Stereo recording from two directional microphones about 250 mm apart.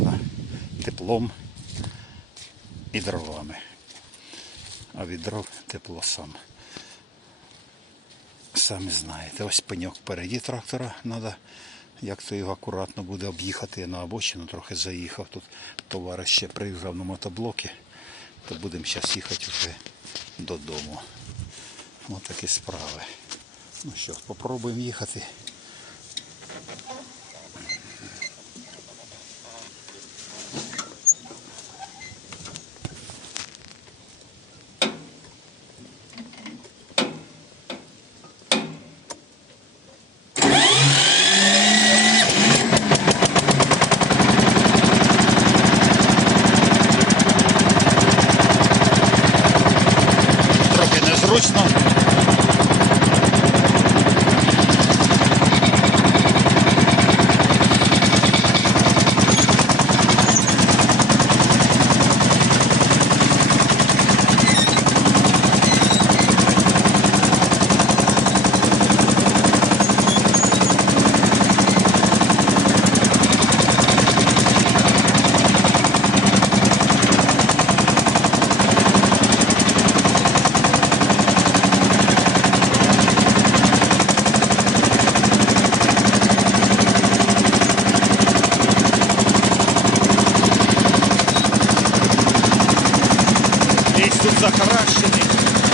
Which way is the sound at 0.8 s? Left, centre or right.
Centre.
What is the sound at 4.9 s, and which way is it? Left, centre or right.
Speech, centre.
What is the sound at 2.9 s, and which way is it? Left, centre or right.
Speech, centre.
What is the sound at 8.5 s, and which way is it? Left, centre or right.
Speech, centre.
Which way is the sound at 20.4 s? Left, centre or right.
Centre.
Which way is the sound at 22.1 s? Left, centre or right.
Centre.